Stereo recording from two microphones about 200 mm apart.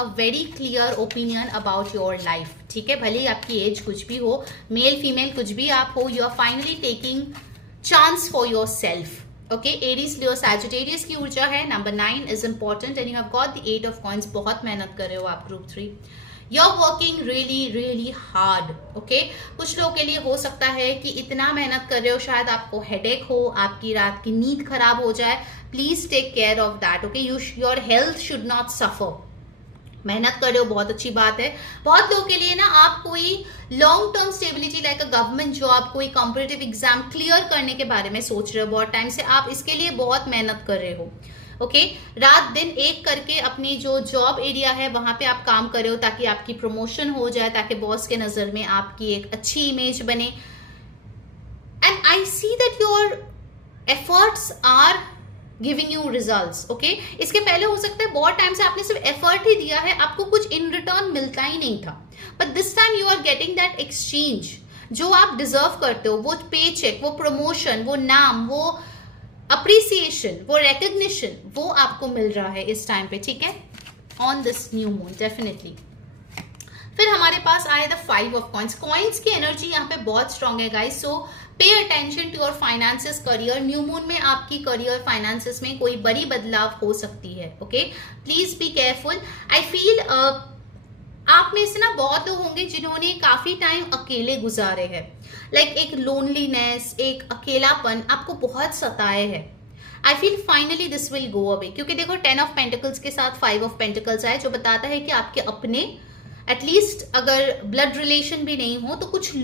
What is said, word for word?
A very clear opinion about your life. ठीक है, भले ही आपकी एज कुछ भी हो, मेल फीमेल कुछ भी आप हो, you are finally taking chance for your self. Okay, Aries Leo Sagittarius की ऊर्जा है। Number nine is important and you have got the eight of coins. बहुत मेहनत कर रहे हो आप group three. You are working really really hard. Okay, कुछ लोगों के लिए हो सकता है कि इतना मेहनत कर रहे हो, शायद आपको हेडेक हो, आपकी रात की नींद खराब हो जाए। Please take care of that. Okay, you your health should not suffer. मेहनत कर रहे हो, बहुत अच्छी बात है। बहुत लोगों के लिए ना आप कोई long term stability like a government job, कोई कॉम्पिटिटिव एग्जाम क्लियर करने के बारे में सोच रहे हो बहुत टाइम से, आप इसके लिए बहुत मेहनत कर रहे हो। Okay okay? रात दिन एक करके अपनी जो जॉब एरिया है वहां पे आप काम कर रहे हो ताकि आपकी प्रमोशन हो जाए, ताकि बॉस के नजर में आपकी एक अच्छी इमेज बने। And I see that your efforts are giving you results. Okay, इसके पहले हो सकता है बहुत टाइम से आपने सिर्फ एफर्ट ही दिया है, आपको कुछ इन रिटर्न मिलता ही नहीं था, but this time you are getting that exchange जो आप डिजर्व करते हो। वो पे चेक, वो प्रमोशन, वो नाम, वो अप्रिसिएशन, वो रिकग्निशन, वो आपको मिल रहा है इस टाइम पे। ठीक है, on this new moon definitely. फिर हमारे पास आए the five of coins. Coins की एनर्जी यहाँ पे बहुत स्ट्रांग है guys, so pay attention to your finances, career. New moon में आपकी करियर फाइनेंसेस में कोई बड़ी बदलाव हो सकती है। Okay, please be careful. I feel आप में से ना बहुत लोग होंगे जिन्होंने काफी टाइम अकेले गुजारे हैं, लाइक like एक लोनलीनेस, एक अकेलापन आपको बहुत सताए है। I feel finally this will go away, क्योंकि देखो टेन ऑफ पेंटिकल्स के साथ फाइव ऑफ पेंटिकल्स आए, जो बताता है कि आपके अपने एटलीस्ट अगर ब्लड रिलेशन भी नहीं हो तो कुछ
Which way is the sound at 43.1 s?
40° left (ahead or behind).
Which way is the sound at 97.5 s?
50° left (ahead or behind).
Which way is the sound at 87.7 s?
45° left (ahead or behind).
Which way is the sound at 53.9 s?
45° left (ahead or behind).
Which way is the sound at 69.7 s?
45° left (ahead or behind).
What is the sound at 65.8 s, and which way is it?
A woman's voice, 45° left (ahead or behind).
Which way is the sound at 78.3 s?
55° left (ahead or behind).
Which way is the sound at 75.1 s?
60° left (ahead or behind).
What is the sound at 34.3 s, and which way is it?
A woman's voice, 50° left (ahead or behind).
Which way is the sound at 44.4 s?
35° left (ahead or behind).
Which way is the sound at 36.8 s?
45° left (ahead or behind).